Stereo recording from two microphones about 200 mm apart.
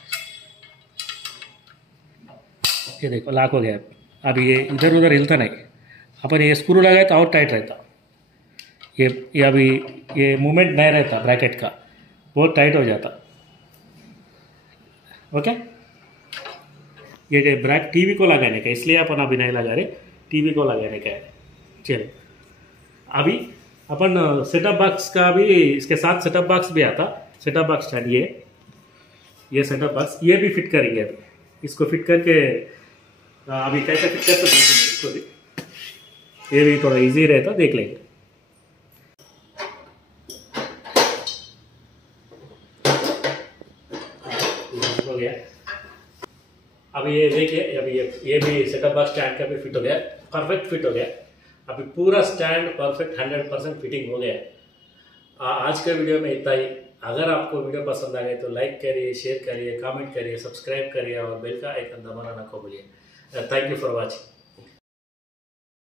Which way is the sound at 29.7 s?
20° right (ahead or behind).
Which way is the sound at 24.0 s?
25° right (ahead or behind).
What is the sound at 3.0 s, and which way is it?
A man's voice, 50° right (ahead or behind).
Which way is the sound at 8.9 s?
55° right (ahead or behind).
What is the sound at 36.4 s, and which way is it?
A man's voice, 10° left (ahead or behind).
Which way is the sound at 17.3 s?
55° right (ahead or behind).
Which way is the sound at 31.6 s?
10° left (ahead or behind).